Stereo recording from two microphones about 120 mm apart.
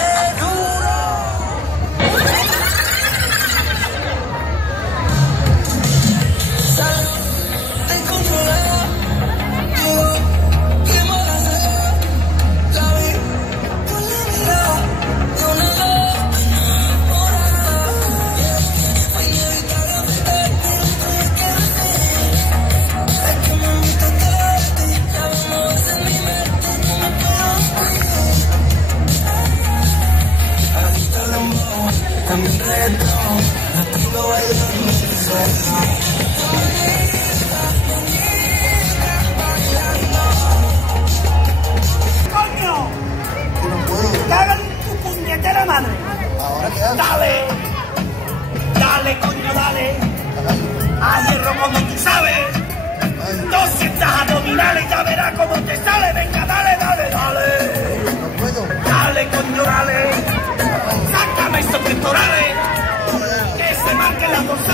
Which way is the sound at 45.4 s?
30° right (ahead or behind).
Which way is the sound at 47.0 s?
35° right (ahead or behind).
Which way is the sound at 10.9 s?
45° right (ahead or behind).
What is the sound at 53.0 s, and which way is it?
Music, 5° right (ahead or behind).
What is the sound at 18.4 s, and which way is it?
Music, 15° right (ahead or behind).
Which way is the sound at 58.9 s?
10° right (ahead or behind).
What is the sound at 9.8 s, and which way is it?
Music, 30° right (ahead or behind).